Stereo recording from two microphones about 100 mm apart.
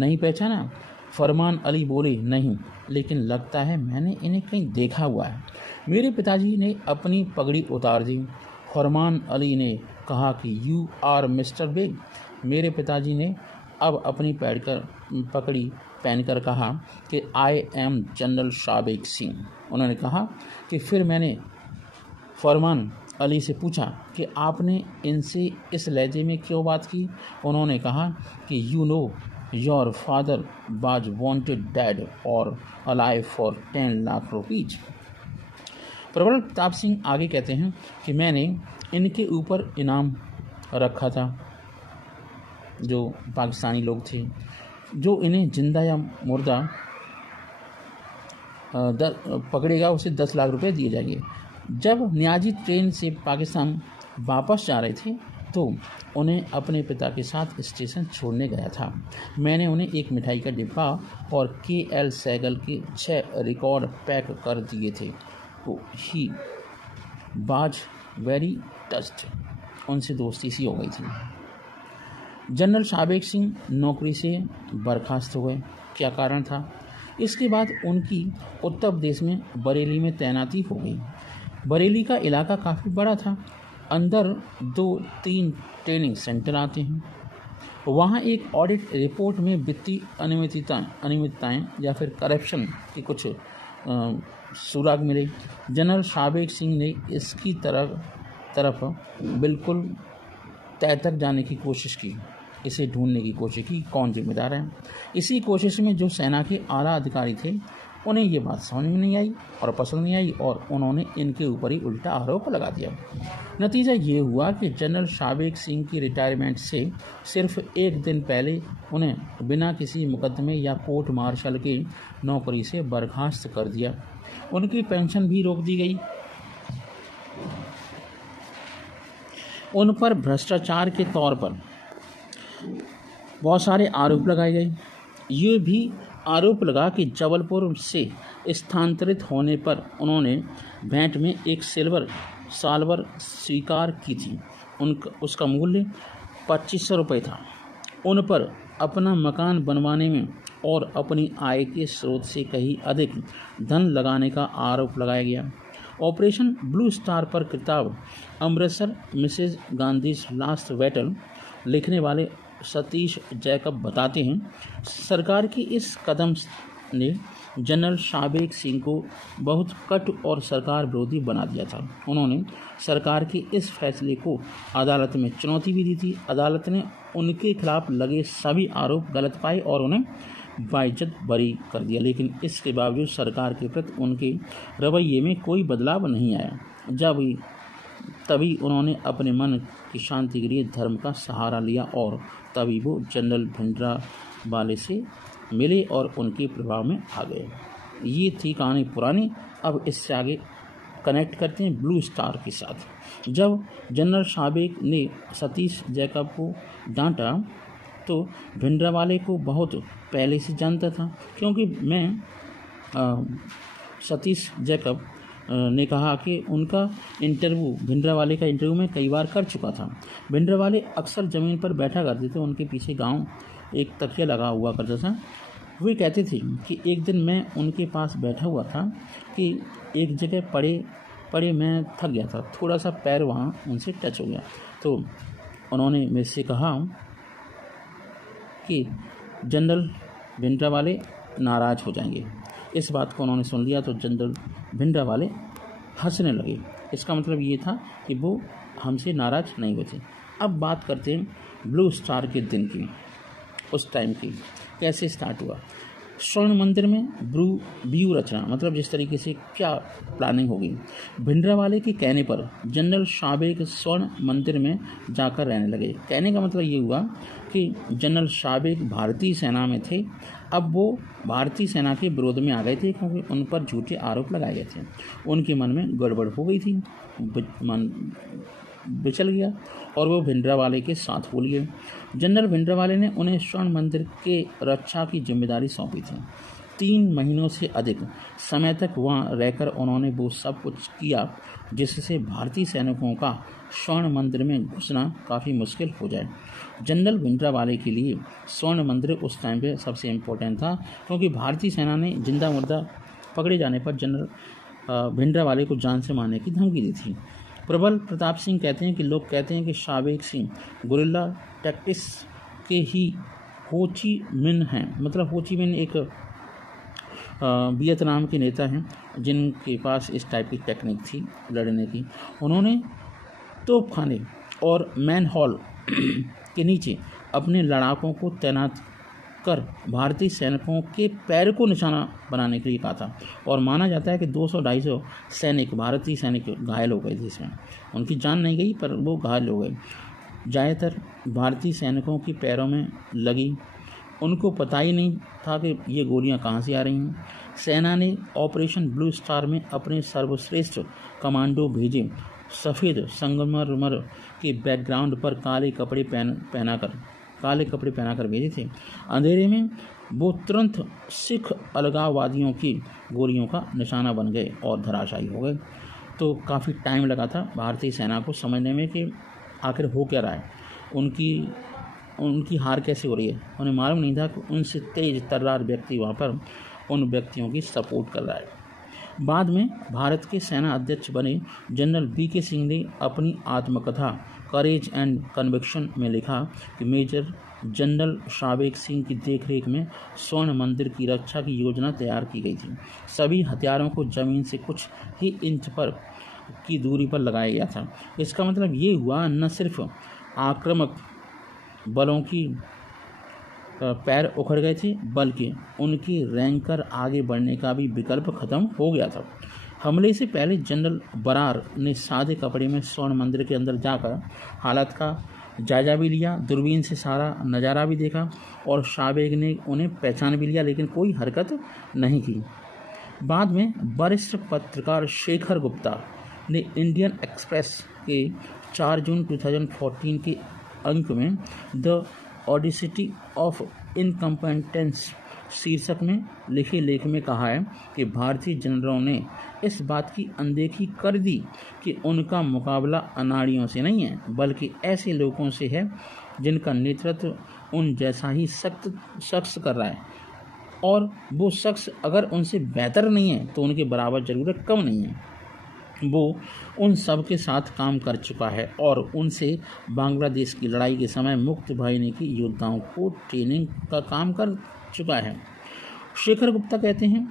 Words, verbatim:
नहीं पहचाना? फरमान अली बोले, नहीं, लेकिन लगता है मैंने इन्हें कहीं देखा हुआ है। मेरे पिताजी ने अपनी पगड़ी उतार दी। फरमान अली ने कहा कि यू आर मिस्टर बेग। मेरे पिताजी ने अब अपनी पैरकर पगड़ी पहनकर कहा कि I am general Shabeg Singh. उन्होंने कहा कि फिर मैंने फरमान अली से पूछा कि आपने इनसे इस लहजे में क्यों बात की? उन्होंने कहा कि you know your father was wanted dead और alive for ten lakh rupees. प्रबल प्रताप सिंह आगे कहते हैं कि मैंने इनके ऊपर इनाम रखा था, जो पाकिस्तानी लोग थे, जो इन्हें जिंदा या मुर्दा पकड़ेगा उसे दस लाख रुपए दिए जाएंगे। जब नियाजी ट्रेन से पाकिस्तान वापस जा रहे थे तो उन्हें अपने पिता के साथ स्टेशन छोड़ने गया था। मैंने उन्हें एक मिठाई का डिब्बा और के एल सहगल के छः रिकॉर्ड पैक कर दिए थे। तो ही वाज वेरी टच्ड। उनसे दोस्ती सी हो गई थी। जनरल शाबेग सिंह नौकरी से बर्खास्त हुए। क्या कारण था? इसके बाद उनकी उत्तर प्रदेश में बरेली में तैनाती हो गई। बरेली का इलाका काफ़ी बड़ा था। अंदर दो तीन ट्रेनिंग सेंटर आते हैं। वहाँ एक ऑडिट रिपोर्ट में वित्तीय अनियमितताएं अनियमितताएं या फिर करप्शन के कुछ सुराग मिले। जनरल शाबेग सिंह ने इसकी तरफ तरफ बिल्कुल तय तक जाने की कोशिश की, इसे ढूंढने की कोशिश की कौन जिम्मेदार है। इसी कोशिश में जो सेना के आला अधिकारी थे उन्हें ये बात समझ में नहीं आई और पसंद नहीं आई और उन्होंने इनके ऊपर ही उल्टा आरोप लगा दिया। नतीजा ये हुआ कि जनरल शाबेग सिंह की रिटायरमेंट से सिर्फ एक दिन पहले उन्हें बिना किसी मुकदमे या कोर्ट मार्शल के नौकरी से बर्खास्त कर दिया। उनकी पेंशन भी रोक दी गई। उन पर भ्रष्टाचार के तौर पर बहुत सारे आरोप लगाए गए। ये भी आरोप लगा कि जबलपुर से स्थानांतरित होने पर उन्होंने भेंट में एक सिल्वर साल्वर स्वीकार की थी। उनका उसका मूल्य पच्चीस सौ रुपये था। उन पर अपना मकान बनवाने में और अपनी आय के स्रोत से कहीं अधिक धन लगाने का आरोप लगाया गया। ऑपरेशन ब्लू स्टार पर किताब Amritsar Mrs Gandhi's last battle लिखने वाले सतीश जैकब बताते हैं, सरकार की इस कदम ने जनरल शाबेग सिंह को बहुत कट और सरकार विरोधी बना दिया था। उन्होंने सरकार के इस फैसले को अदालत में चुनौती भी दी थी। अदालत ने उनके खिलाफ लगे सभी आरोप गलत पाए और उन्हें बाइज्जत बरी कर दिया, लेकिन इसके बावजूद सरकार के प्रति उनके रवैये में कोई बदलाव नहीं आया। जब तभी उन्होंने अपने मन की शांति के लिए धर्म का सहारा लिया और तभी वो जनरल भिंडरावाले से मिले और उनके प्रभाव में आ गए। ये थी कहानी पुरानी। अब इससे आगे कनेक्ट करते हैं ब्लू स्टार के साथ। जब जनरल शाबेग ने सतीश जैकब को डांटा तो भिंडरावाले को बहुत पहले से जानता था, क्योंकि मैं आ, सतीश जैकब ने कहा कि उनका इंटरव्यू भिंडरावाले का इंटरव्यू में कई बार कर चुका था। भिंडरावाले अक्सर ज़मीन पर बैठा करते थे। उनके पीछे गांव एक तकिया लगा हुआ करता था। वे कहते थे कि एक दिन मैं उनके पास बैठा हुआ था कि एक जगह पड़े पड़े मैं थक गया था, थोड़ा सा पैर वहाँ उनसे टच हो गया। तो उन्होंने मेरे से कहा कि जनरल भिंडरावाले नाराज़ हो जाएंगे। इस बात को उन्होंने सुन लिया तो जनरल भिंडरावाले हंसने लगे। इसका मतलब ये था कि वो हमसे नाराज़ नहीं हुए थे। अब बात करते हैं ब्लू स्टार के दिन की, उस टाइम की कैसे स्टार्ट हुआ। स्वर्ण मंदिर में ब्रू व्यू रचना, मतलब जिस तरीके से क्या प्लानिंग होगी। भिंडरावाले के कहने पर जनरल सावे के स्वर्ण मंदिर में जाकर रहने लगे। कहने का मतलब ये हुआ कि जनरल सावे भारतीय सेना में थे, अब वो भारतीय सेना के विरोध में आ गए थे क्योंकि उन पर झूठे आरोप लगाए गए थे। उनके मन में गड़बड़ हो गई थी, मन बिचल गया और वो भिंडरावाले के साथ हो लिए। जनरल भिंडरावाले ने उन्हें स्वर्ण मंदिर के रक्षा की जिम्मेदारी सौंपी थी। तीन महीनों से अधिक समय तक वहां रहकर उन्होंने वो सब कुछ किया जिससे भारतीय सैनिकों का स्वर्ण मंदिर में घुसना काफ़ी मुश्किल हो जाए। जनरल भिंडरावाले के लिए स्वर्ण मंदिर उस टाइम पे सबसे इम्पोर्टेंट था क्योंकि भारतीय सेना ने जिंदा मुर्दा पकड़े जाने पर जनरल भिंडरावाले को जान से मारने की धमकी दी थी। प्रबल प्रताप सिंह कहते हैं कि लोग कहते हैं कि सावे सिंह गुरिल्ला टैक्टिक्स के ही हो ची मिन हैं, मतलब हो ची मिन एक वियतनाम के नेता हैं जिनके पास इस टाइप की टेक्निक थी लड़ने की। उन्होंने तोपखाने और मैन हॉल के नीचे अपने लड़ाकों को तैनात कर भारतीय सैनिकों के पैर को निशाना बनाने के लिए कहा था और माना जाता है कि दो सौ ढाई सौ सैनिक भारतीय सैनिक घायल हो गए थे। इसमें उनकी जान नहीं गई पर वो घायल हो गए। ज़्यादातर भारतीय सैनिकों के पैरों में लगी, उनको पता ही नहीं था कि ये गोलियां कहाँ से आ रही हैं। सेना ने ऑपरेशन ब्लू स्टार में अपने सर्वश्रेष्ठ कमांडो भेजे। सफ़ेद संगमरमर के बैकग्राउंड पर काले कपड़े पहन पहनाकर काले कपड़े पहनाकर भेजे थे। अंधेरे में वो तुरंत सिख अलगाववादियों की गोलियों का निशाना बन गए और धराशायी हो गए। तो काफ़ी टाइम लगा था भारतीय सेना को समझने में कि आखिर हो क्या रहा है, उनकी उनकी हार कैसे हो रही है। उन्हें मालूम नहीं था कि उनसे तेज तर्रार व्यक्ति वहाँ पर उन व्यक्तियों की सपोर्ट कर रहा है। बाद में भारत के सेना अध्यक्ष बने जनरल वी के सिंह ने अपनी आत्मकथा करेज एंड कन्विक्शन में लिखा कि मेजर जनरल सावे सिंह की देखरेख में स्वर्ण मंदिर की रक्षा की योजना तैयार की गई थी। सभी हथियारों को जमीन से कुछ ही इंच पर की दूरी पर लगाया गया था। इसका मतलब ये हुआ न सिर्फ आक्रामक बलों की पैर उखड़ गए थे बल्कि उनकी रैंकर आगे बढ़ने का भी विकल्प खत्म हो गया था। हमले से पहले जनरल बरार ने सादे कपड़े में स्वर्ण मंदिर के अंदर जाकर हालत का जायजा भी लिया, दूरबीन से सारा नज़ारा भी देखा और सावेग ने उन्हें पहचान भी लिया लेकिन कोई हरकत नहीं की। बाद में वरिष्ठ पत्रकार शेखर गुप्ता ने इंडियन एक्सप्रेस के चार जून दो हज़ार चौदह के अंक में द ऑडिसिटी ऑफ इनकम्पेटेंस शीर्षक में लिखे लेख में कहा है कि भारतीय जनरलों ने इस बात की अनदेखी कर दी कि उनका मुकाबला अनाड़ियों से नहीं है बल्कि ऐसे लोगों से है जिनका नेतृत्व उन जैसा ही सख्त शख्स कर रहा है और वो शख्स अगर उनसे बेहतर नहीं है तो उनके बराबर ज़रूरत कम नहीं है। वो उन सब के साथ काम कर चुका है और उनसे बांग्लादेश की लड़ाई के समय मुक्त भाईने की योद्धाओं को ट्रेनिंग का काम कर चुका है। शेखर गुप्ता कहते हैं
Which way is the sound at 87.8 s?
45° left (ahead or behind).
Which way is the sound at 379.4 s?
25° left (ahead or behind).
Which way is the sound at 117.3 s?
40° left (ahead or behind).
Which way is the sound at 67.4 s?
40° left (ahead or behind).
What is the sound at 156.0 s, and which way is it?
A man's voice, 20° left (ahead or behind).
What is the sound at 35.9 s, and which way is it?
Speech, 40° left (ahead or behind).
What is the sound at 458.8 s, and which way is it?
Speech, 25° left (ahead or behind).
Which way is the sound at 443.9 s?
20° left (ahead or behind).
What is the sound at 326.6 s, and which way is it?
Speech, 25° left (ahead or behind).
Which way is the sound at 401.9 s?
20° left (ahead or behind).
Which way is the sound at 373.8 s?
25° left (ahead or behind).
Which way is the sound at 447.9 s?
20° left (ahead or behind).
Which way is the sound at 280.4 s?
30° left (ahead or behind).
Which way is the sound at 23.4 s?
40° left (ahead or behind).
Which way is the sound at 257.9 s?
20° left (ahead or behind).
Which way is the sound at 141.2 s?
35° right (ahead or behind).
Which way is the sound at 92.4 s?
25° left (ahead or behind).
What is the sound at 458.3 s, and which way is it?
Speech, 45° left (ahead or behind).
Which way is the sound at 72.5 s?
40° left (ahead or behind).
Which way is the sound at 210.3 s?
25° left (ahead or behind).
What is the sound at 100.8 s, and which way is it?
Speech, 40° left (ahead or behind).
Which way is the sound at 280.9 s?
20° left (ahead or behind).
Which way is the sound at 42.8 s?
40° left (ahead or behind).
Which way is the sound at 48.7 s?
40° left (ahead or behind).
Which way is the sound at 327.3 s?
30° left (ahead or behind).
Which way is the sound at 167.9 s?
25° left (ahead or behind).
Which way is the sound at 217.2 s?
40° left (ahead or behind).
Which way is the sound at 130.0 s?
5° left (ahead or behind).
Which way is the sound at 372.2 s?
20° left (ahead or behind).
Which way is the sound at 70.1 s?
45° left (ahead or behind).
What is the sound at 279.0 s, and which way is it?
A man's voice, 30° left (ahead or behind).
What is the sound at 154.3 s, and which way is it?
A man's voice, 25° left (ahead or behind).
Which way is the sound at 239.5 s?
25° left (ahead or behind).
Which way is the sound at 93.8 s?
35° left (ahead or behind).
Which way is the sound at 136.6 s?
20° left (ahead or behind).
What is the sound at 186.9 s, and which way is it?
Speech, 25° left (ahead or behind).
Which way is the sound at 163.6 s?
25° left (ahead or behind).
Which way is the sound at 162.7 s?
20° left (ahead or behind).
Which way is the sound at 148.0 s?
20° left (ahead or behind).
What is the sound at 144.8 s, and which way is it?
Speech, 15° left (ahead or behind).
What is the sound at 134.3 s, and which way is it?
Speech, 45° right (ahead or behind).